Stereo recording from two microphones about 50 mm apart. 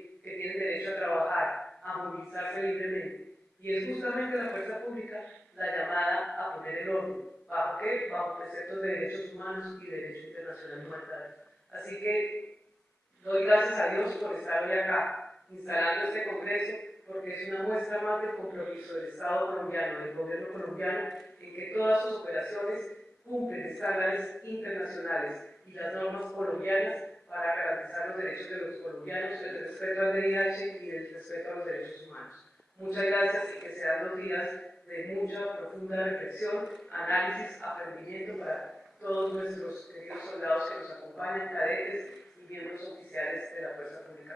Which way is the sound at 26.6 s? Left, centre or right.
Centre.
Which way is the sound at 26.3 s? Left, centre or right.
Centre.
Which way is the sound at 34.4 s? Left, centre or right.
Centre.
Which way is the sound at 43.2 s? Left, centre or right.
Centre.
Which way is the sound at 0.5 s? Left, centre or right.
Left.